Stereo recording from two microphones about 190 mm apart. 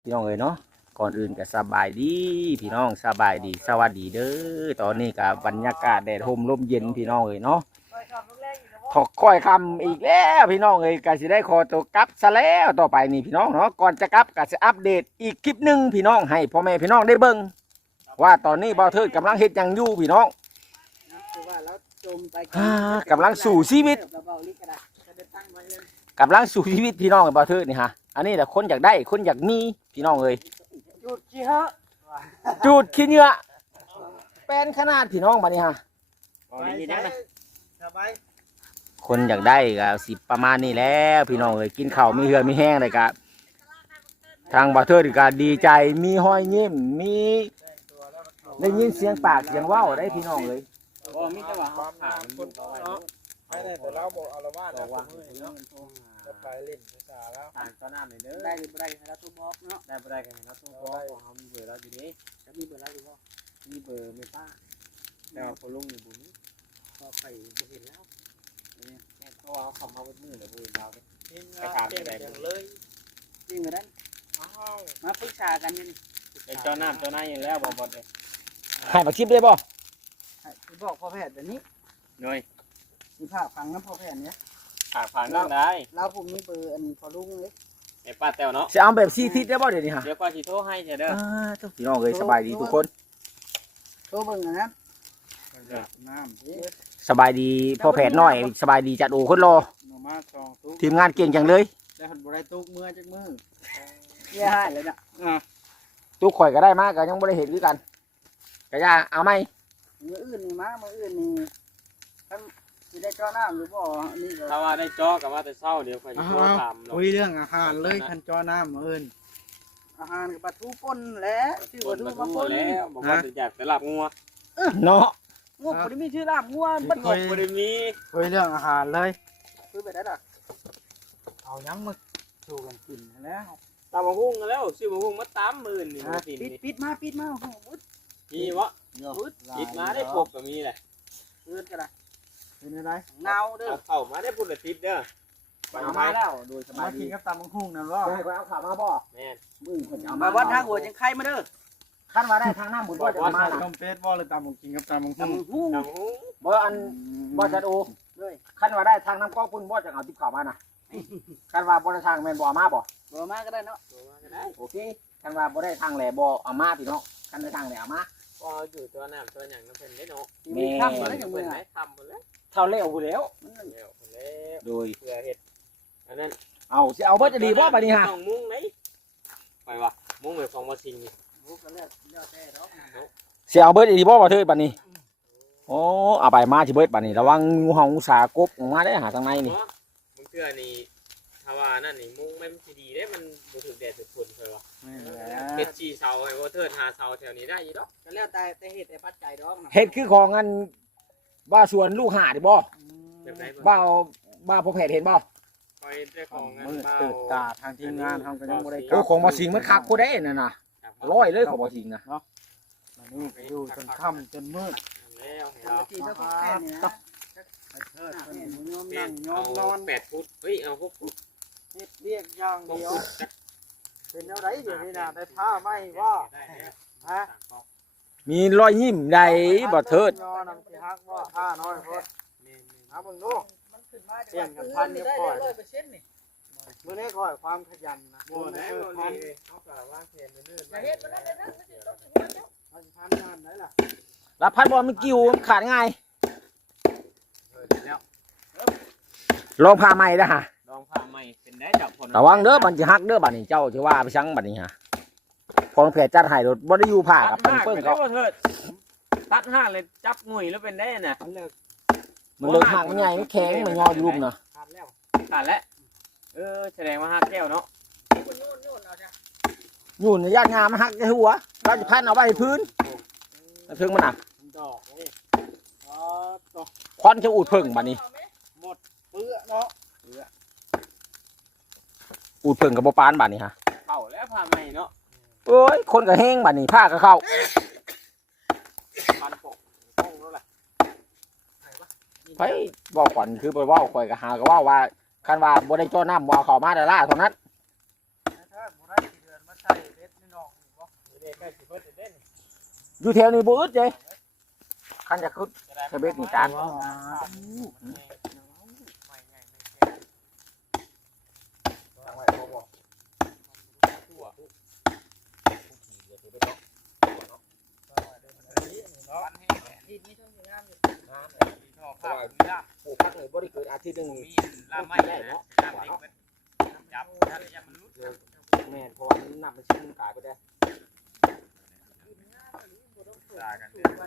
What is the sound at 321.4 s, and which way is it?
Speech, 10° left (ahead or behind).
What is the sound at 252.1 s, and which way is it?
Speech, 25° right (ahead or behind).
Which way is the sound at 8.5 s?
5° right (ahead or behind).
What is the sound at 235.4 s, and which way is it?
Speech, 55° left (ahead or behind).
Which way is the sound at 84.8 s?
40° right (ahead or behind).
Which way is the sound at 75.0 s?
50° right (ahead or behind).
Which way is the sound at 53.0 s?
60° left (ahead or behind).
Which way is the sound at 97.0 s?
5° right (ahead or behind).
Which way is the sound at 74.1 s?
60° left (ahead or behind).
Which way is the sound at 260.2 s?
45° right (ahead or behind).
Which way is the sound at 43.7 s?
Centre (ahead or behind).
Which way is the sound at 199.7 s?
45° right (ahead or behind).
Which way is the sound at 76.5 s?
45° right (ahead or behind).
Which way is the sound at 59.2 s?
60° left (ahead or behind).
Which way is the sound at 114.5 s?
25° right (ahead or behind).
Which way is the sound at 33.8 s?
35° right (ahead or behind).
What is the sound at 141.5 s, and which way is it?
Speech, 10° left (ahead or behind).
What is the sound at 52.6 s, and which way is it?
Speech, 45° right (ahead or behind).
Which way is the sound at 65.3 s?
55° right (ahead or behind).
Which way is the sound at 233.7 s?
60° left (ahead or behind).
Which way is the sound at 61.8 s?
60° left (ahead or behind).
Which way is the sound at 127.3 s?
25° right (ahead or behind).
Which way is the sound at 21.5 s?
55° right (ahead or behind).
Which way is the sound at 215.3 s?
55° left (ahead or behind).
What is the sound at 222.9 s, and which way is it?
Speech, 20° right (ahead or behind).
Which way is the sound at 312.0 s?
30° left (ahead or behind).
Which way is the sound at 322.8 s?
35° left (ahead or behind).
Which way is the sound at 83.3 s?
15° left (ahead or behind).